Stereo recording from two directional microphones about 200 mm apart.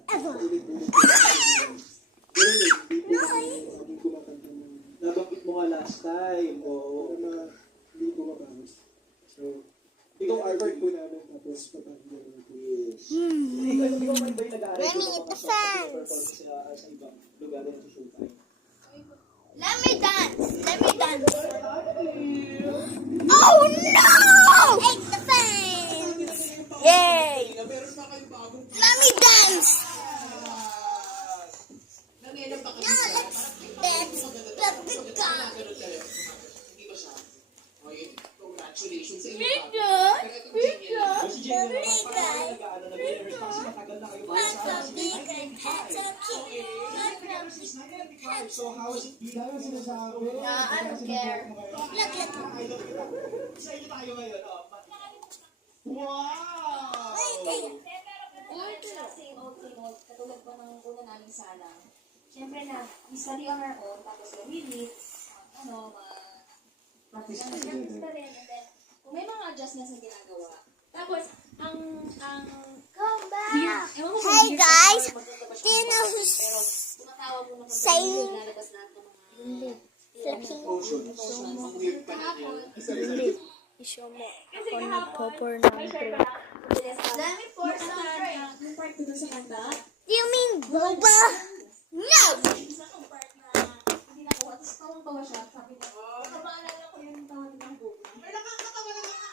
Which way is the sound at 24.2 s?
Centre (ahead or behind).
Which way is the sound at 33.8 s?
20° left (ahead or behind).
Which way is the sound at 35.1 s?
15° left (ahead or behind).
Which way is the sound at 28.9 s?
25° left (ahead or behind).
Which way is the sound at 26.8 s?
10° left (ahead or behind).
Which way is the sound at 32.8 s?
15° left (ahead or behind).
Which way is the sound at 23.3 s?
25° left (ahead or behind).